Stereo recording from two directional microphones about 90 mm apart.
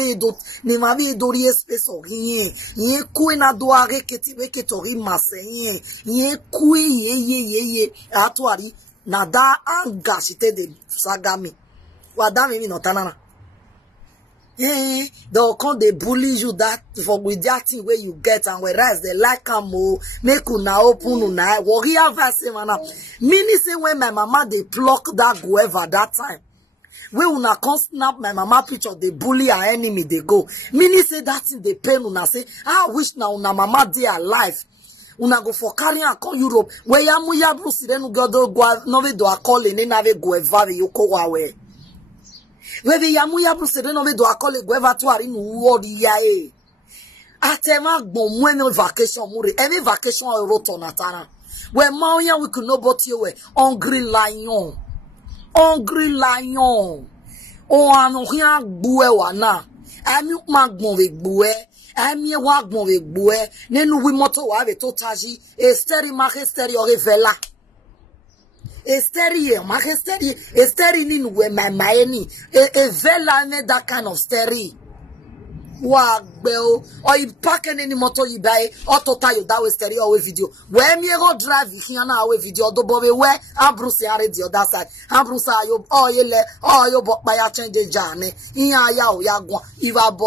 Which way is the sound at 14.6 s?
35° left (ahead or behind).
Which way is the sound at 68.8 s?
35° left (ahead or behind).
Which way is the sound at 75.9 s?
35° left (ahead or behind).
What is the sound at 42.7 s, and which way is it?
Speech, 45° left (ahead or behind).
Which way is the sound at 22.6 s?
45° left (ahead or behind).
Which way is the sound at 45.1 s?
35° left (ahead or behind).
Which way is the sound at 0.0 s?
40° left (ahead or behind).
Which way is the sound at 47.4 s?
35° left (ahead or behind).